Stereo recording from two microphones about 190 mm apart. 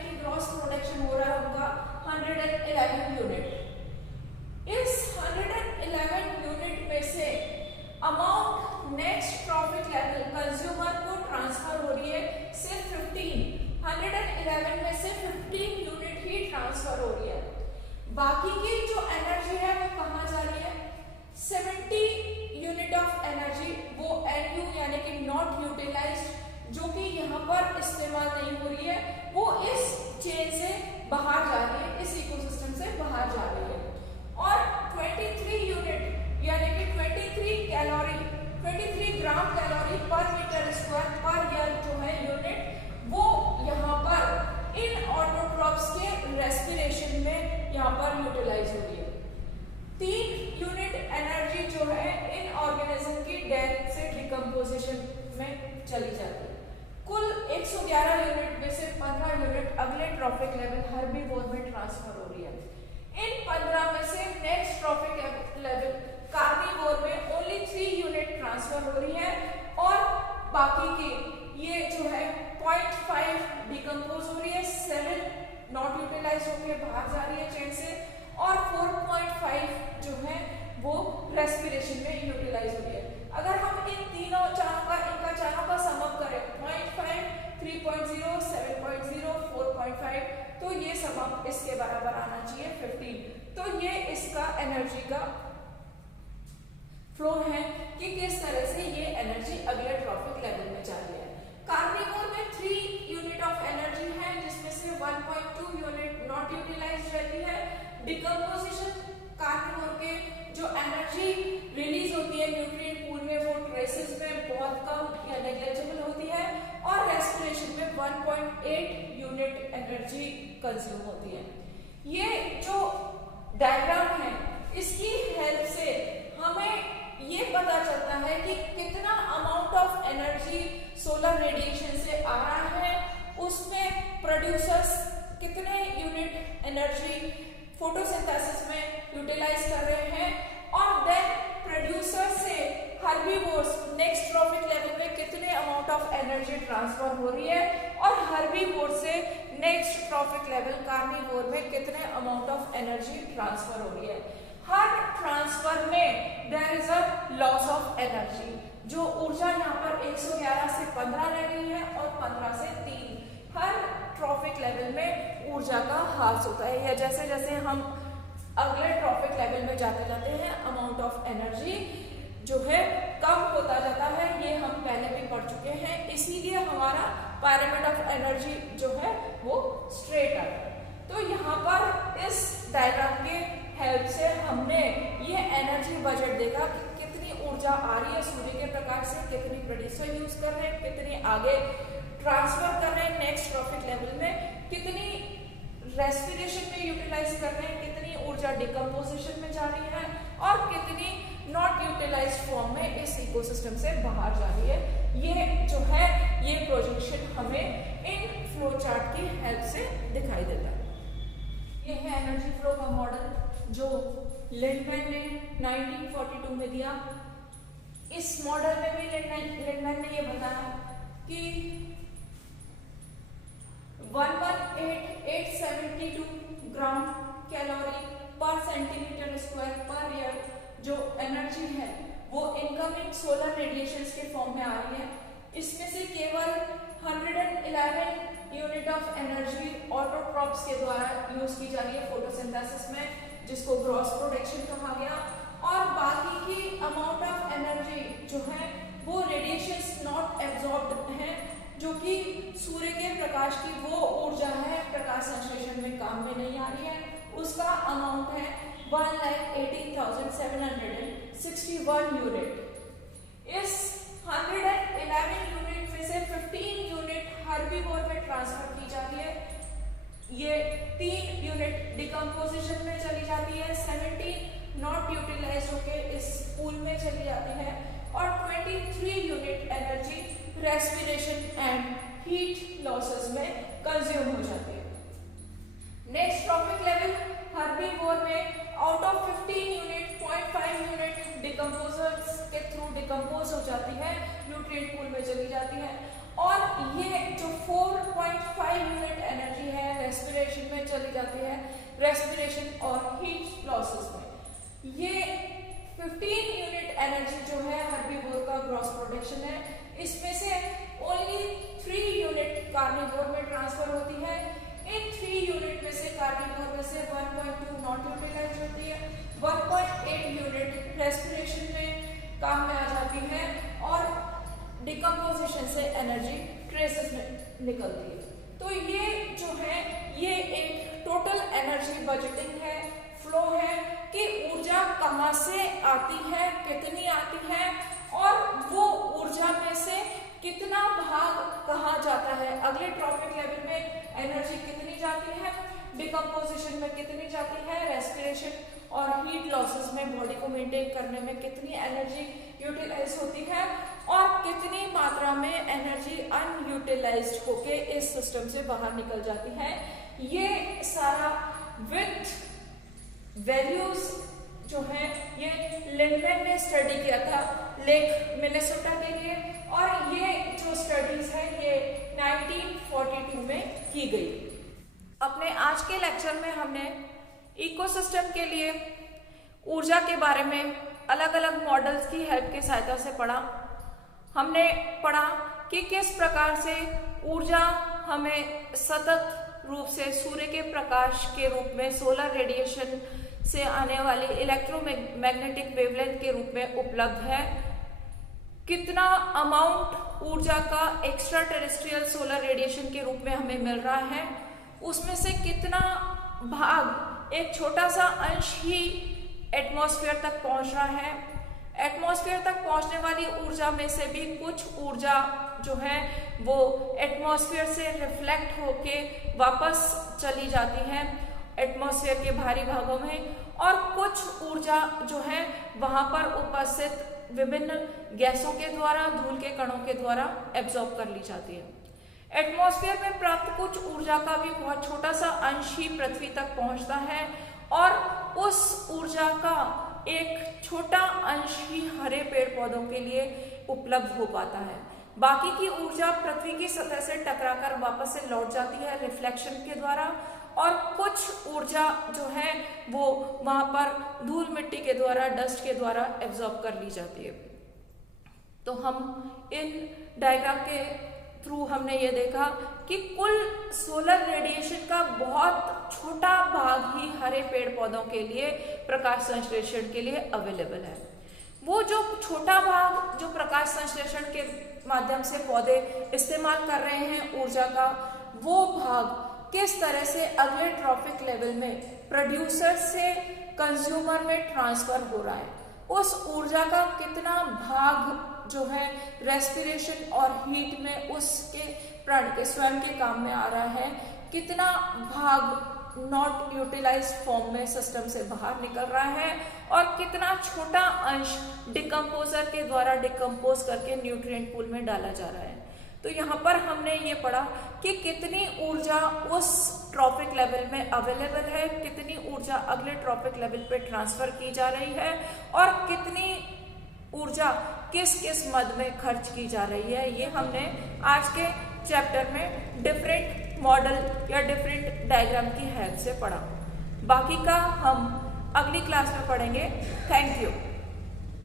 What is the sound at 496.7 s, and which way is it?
A woman's voice, 15° right (ahead or behind).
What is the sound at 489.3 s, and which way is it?
A woman's voice, 20° right (ahead or behind).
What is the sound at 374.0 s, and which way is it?
A woman's voice, 30° right (ahead or behind).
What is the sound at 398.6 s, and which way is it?
A woman's voice, 5° right (ahead or behind).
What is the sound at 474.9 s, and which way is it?
A woman's voice, 15° right (ahead or behind).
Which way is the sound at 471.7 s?
5° right (ahead or behind).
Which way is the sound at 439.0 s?
5° right (ahead or behind).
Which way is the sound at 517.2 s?
15° right (ahead or behind).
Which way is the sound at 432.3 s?
5° right (ahead or behind).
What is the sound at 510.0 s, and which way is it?
A woman's voice, 10° right (ahead or behind).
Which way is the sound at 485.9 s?
15° right (ahead or behind).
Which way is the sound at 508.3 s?
15° right (ahead or behind).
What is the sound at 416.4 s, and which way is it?
A woman's voice, 5° right (ahead or behind).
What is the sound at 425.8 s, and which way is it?
A woman's voice, 5° right (ahead or behind).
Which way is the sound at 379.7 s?
5° right (ahead or behind).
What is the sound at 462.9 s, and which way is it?
A woman's voice, 10° right (ahead or behind).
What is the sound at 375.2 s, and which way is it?
A woman's voice, 10° right (ahead or behind).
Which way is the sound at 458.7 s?
5° right (ahead or behind).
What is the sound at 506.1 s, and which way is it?
A woman's voice, 10° right (ahead or behind).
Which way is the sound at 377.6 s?
5° right (ahead or behind).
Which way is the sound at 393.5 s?
10° right (ahead or behind).